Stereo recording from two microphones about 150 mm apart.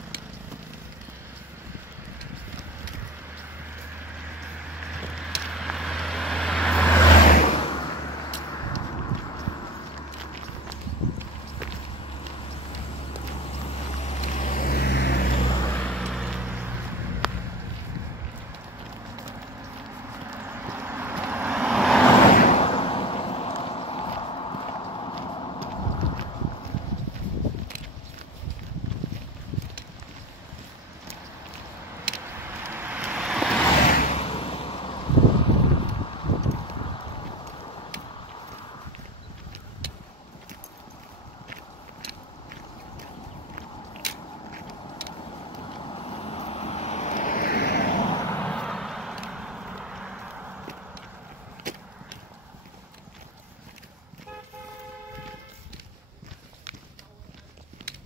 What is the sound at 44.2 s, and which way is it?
Vehicle, 30° left (ahead or behind).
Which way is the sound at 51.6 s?
55° right (ahead or behind).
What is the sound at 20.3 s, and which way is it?
Vehicle, 15° right (ahead or behind).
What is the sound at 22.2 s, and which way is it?
Vehicle, 50° left (ahead or behind).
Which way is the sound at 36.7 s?
35° left (ahead or behind).